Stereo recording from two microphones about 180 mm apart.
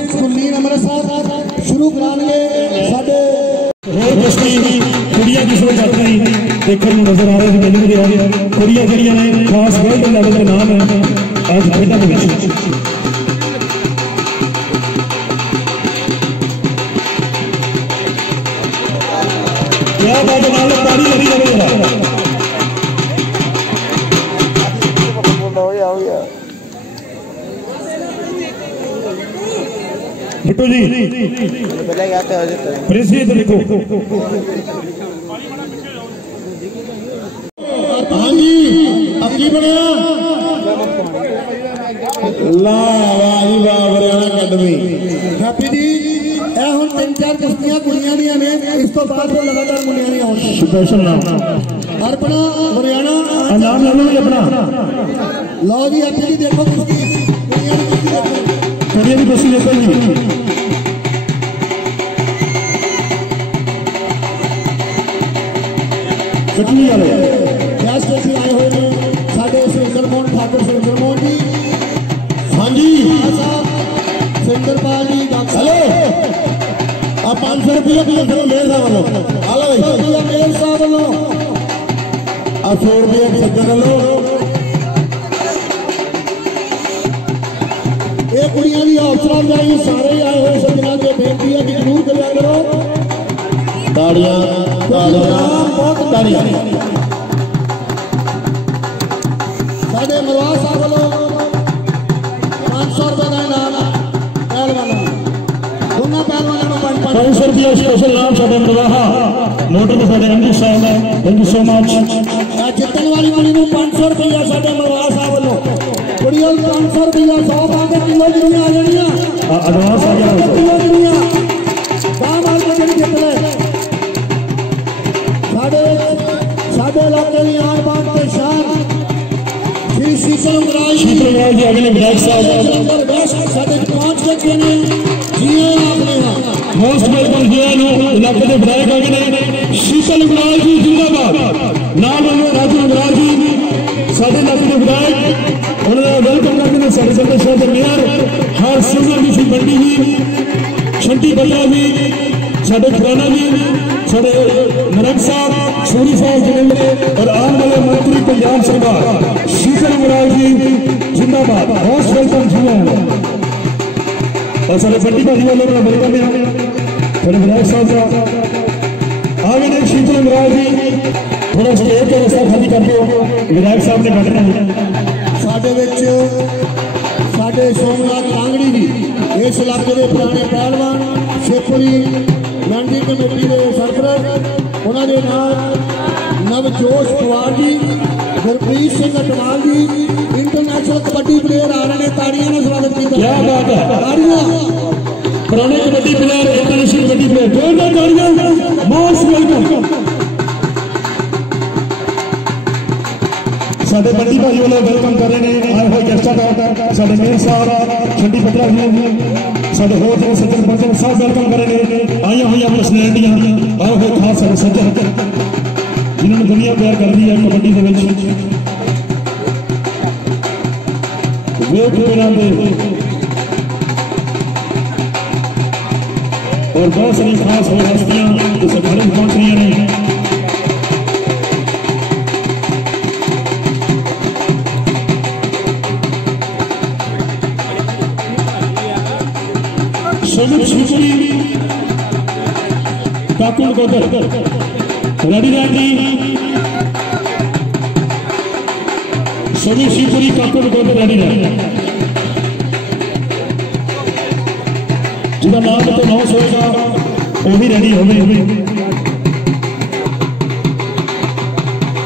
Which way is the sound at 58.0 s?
45° right (ahead or behind).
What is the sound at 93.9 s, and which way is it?
Speech, 35° left (ahead or behind).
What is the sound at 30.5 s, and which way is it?
Speech, 50° left (ahead or behind).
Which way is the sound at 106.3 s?
25° left (ahead or behind).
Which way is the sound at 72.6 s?
40° left (ahead or behind).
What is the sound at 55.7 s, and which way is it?
Music, 50° left (ahead or behind).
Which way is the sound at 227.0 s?
40° left (ahead or behind).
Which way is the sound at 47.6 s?
55° left (ahead or behind).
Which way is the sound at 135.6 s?
40° left (ahead or behind).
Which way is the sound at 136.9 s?
45° left (ahead or behind).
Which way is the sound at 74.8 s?
40° left (ahead or behind).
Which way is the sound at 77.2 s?
40° left (ahead or behind).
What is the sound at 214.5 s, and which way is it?
Music, 45° left (ahead or behind).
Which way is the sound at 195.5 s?
30° left (ahead or behind).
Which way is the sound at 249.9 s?
50° left (ahead or behind).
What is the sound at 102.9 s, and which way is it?
Music, 25° left (ahead or behind).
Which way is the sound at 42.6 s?
45° left (ahead or behind).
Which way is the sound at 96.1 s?
25° left (ahead or behind).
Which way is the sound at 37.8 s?
45° left (ahead or behind).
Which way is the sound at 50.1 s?
50° left (ahead or behind).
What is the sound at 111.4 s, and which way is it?
Music, 35° left (ahead or behind).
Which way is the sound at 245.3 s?
45° left (ahead or behind).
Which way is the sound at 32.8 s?
50° left (ahead or behind).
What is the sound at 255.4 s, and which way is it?
Music, 35° left (ahead or behind).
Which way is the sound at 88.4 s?
40° left (ahead or behind).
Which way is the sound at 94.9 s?
30° left (ahead or behind).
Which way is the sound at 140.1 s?
40° left (ahead or behind).